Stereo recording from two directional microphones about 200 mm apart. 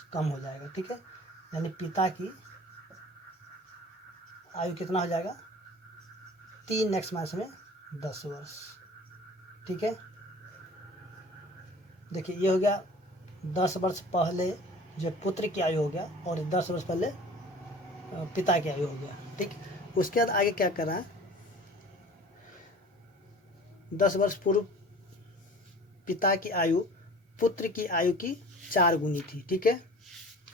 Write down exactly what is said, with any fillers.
कम हो जाएगा, ठीक है। यानी पिता की आयु कितना हो जाएगा, तीन एक्स माइनस में दस वर्ष, ठीक है। देखिए ये हो गया दस वर्ष पहले जो पुत्र की आयु हो गया और दस वर्ष पहले पिता की आयु हो गया, ठीक। उसके बाद आगे क्या करना है, दस वर्ष पूर्व पिता की आयु पुत्र की आयु की चार गुनी थी, ठीक है।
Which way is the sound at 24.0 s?
40° left (ahead or behind).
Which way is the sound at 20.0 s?
45° left (ahead or behind).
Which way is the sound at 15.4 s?
35° left (ahead or behind).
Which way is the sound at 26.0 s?
45° left (ahead or behind).